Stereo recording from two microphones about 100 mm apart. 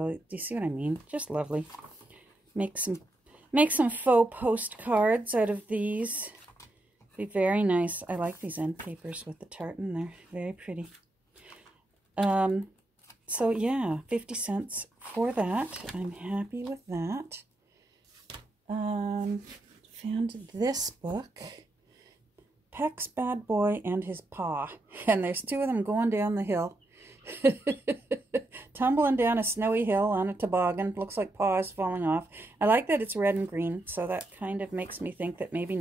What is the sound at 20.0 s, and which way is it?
Speech, 55° right (ahead or behind).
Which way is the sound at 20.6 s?
40° right (ahead or behind).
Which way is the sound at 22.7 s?
25° right (ahead or behind).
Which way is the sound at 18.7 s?
90° right.